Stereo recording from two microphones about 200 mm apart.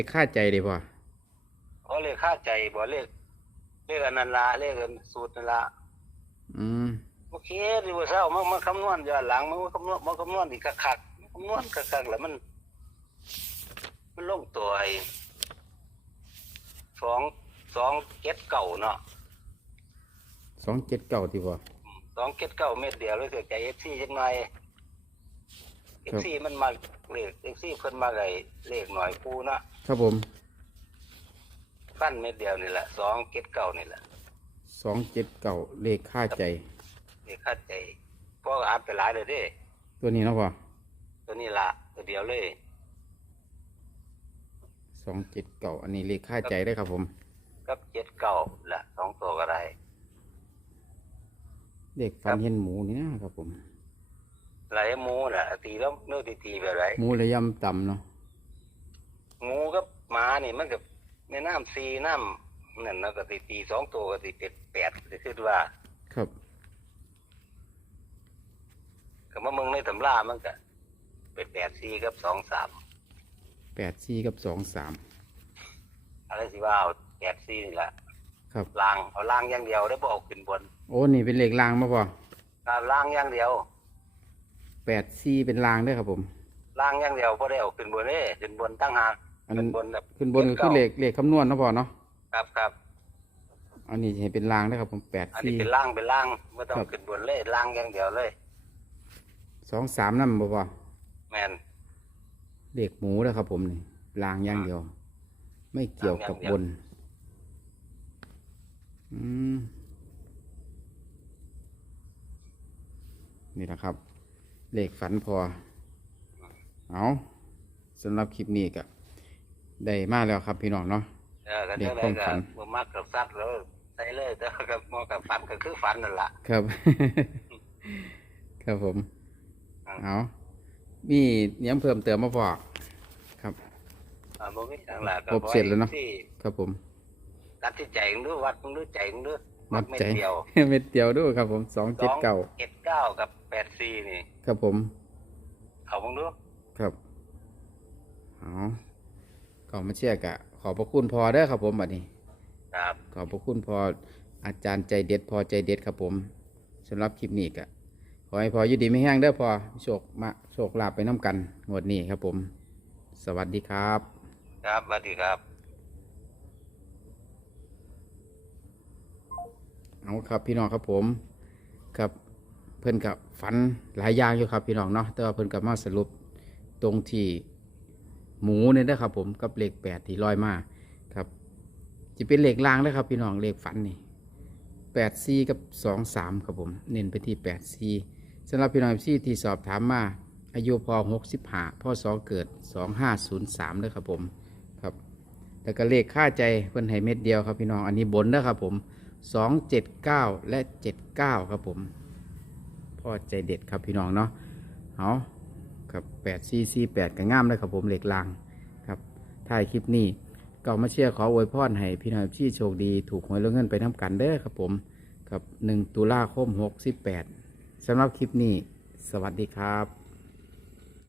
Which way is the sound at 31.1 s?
25° right (ahead or behind).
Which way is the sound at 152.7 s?
10° right (ahead or behind).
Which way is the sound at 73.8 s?
5° right (ahead or behind).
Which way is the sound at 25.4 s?
25° right (ahead or behind).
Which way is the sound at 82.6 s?
10° right (ahead or behind).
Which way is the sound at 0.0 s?
Centre (ahead or behind).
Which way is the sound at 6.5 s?
Centre (ahead or behind).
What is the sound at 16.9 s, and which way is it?
Speech, 10° right (ahead or behind).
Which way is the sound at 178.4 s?
Centre (ahead or behind).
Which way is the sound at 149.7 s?
5° left (ahead or behind).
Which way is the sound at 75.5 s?
10° right (ahead or behind).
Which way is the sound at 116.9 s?
5° right (ahead or behind).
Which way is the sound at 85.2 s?
5° right (ahead or behind).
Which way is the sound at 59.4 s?
10° right (ahead or behind).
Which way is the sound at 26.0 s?
10° right (ahead or behind).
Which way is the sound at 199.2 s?
5° left (ahead or behind).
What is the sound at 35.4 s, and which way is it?
Speech, 10° right (ahead or behind).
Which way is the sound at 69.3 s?
10° right (ahead or behind).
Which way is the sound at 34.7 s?
10° right (ahead or behind).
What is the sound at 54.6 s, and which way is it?
Speech, 10° right (ahead or behind).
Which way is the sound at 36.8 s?
30° right (ahead or behind).